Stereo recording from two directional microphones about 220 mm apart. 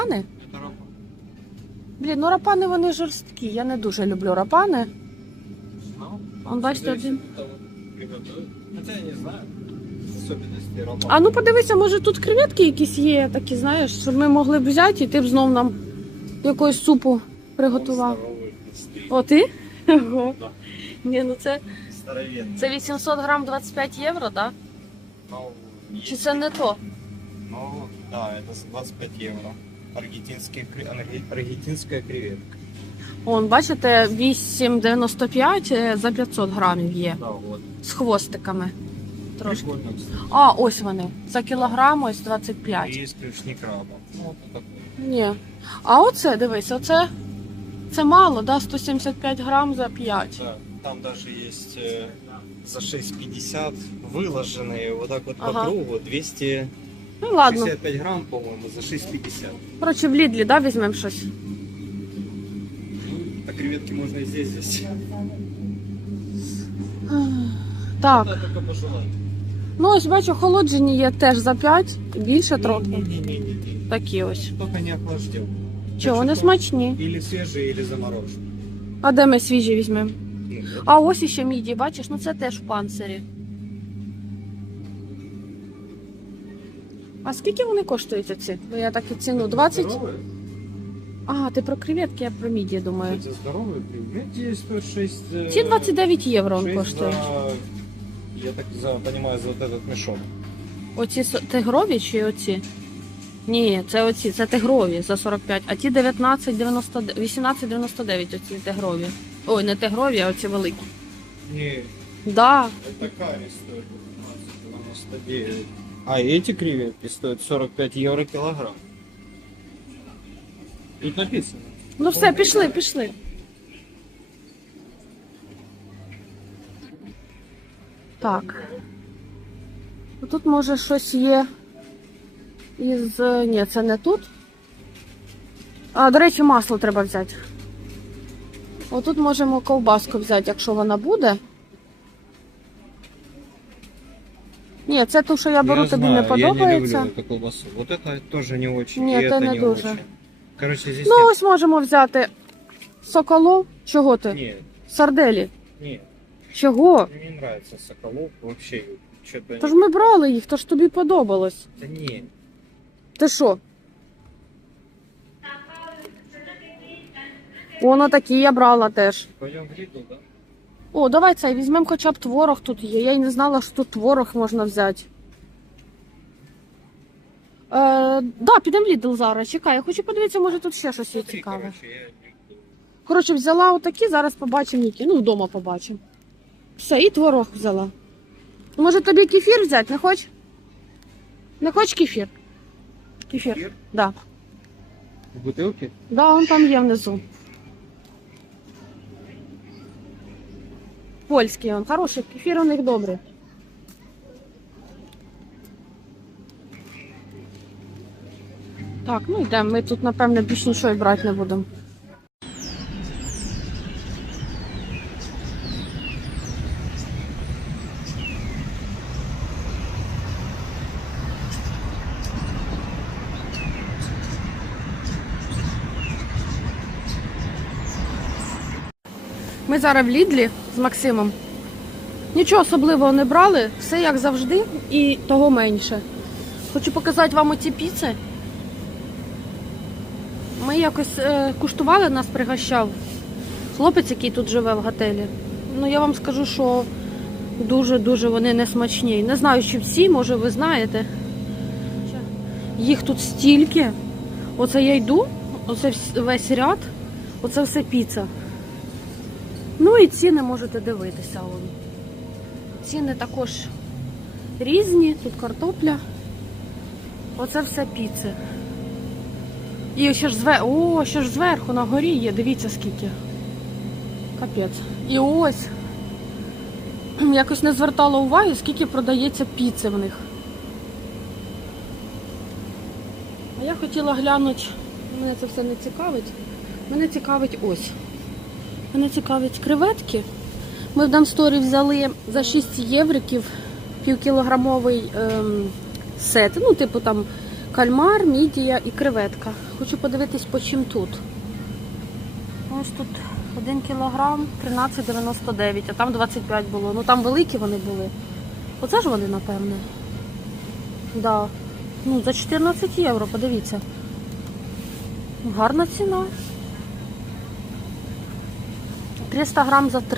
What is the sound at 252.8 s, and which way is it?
A woman's voice, centre (ahead or behind).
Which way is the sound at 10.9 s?
10° right (ahead or behind).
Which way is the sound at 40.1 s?
10° right (ahead or behind).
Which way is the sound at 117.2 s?
25° right (ahead or behind).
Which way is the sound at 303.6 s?
10° right (ahead or behind).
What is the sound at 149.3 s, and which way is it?
Speech, 20° right (ahead or behind).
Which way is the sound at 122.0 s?
5° right (ahead or behind).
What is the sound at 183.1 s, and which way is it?
A woman's voice, 20° right (ahead or behind).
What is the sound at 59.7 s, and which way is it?
Speech, 15° right (ahead or behind).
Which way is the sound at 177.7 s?
20° right (ahead or behind).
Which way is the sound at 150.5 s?
55° right (ahead or behind).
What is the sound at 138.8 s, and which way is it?
Speech, 20° right (ahead or behind).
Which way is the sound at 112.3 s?
5° left (ahead or behind).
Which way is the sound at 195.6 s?
20° right (ahead or behind).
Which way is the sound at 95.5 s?
5° right (ahead or behind).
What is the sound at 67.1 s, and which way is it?
Speech, 20° right (ahead or behind).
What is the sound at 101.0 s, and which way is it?
Speech, 5° right (ahead or behind).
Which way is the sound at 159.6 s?
15° right (ahead or behind).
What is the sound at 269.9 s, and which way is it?
Speech, 5° right (ahead or behind).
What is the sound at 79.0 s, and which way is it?
A woman's voice, 20° right (ahead or behind).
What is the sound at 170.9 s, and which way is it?
Speech, 20° right (ahead or behind).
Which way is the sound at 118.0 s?
35° right (ahead or behind).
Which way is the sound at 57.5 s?
50° right (ahead or behind).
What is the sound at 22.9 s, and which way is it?
A woman's voice, centre (ahead or behind).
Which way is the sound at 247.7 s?
10° right (ahead or behind).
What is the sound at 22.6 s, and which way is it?
A woman's voice, centre (ahead or behind).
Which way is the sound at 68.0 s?
10° right (ahead or behind).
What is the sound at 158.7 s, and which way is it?
Speech, 50° right (ahead or behind).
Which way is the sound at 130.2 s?
10° right (ahead or behind).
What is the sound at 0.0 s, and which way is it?
Speech, 15° right (ahead or behind).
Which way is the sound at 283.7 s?
25° right (ahead or behind).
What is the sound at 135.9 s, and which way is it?
A woman's voice, 10° right (ahead or behind).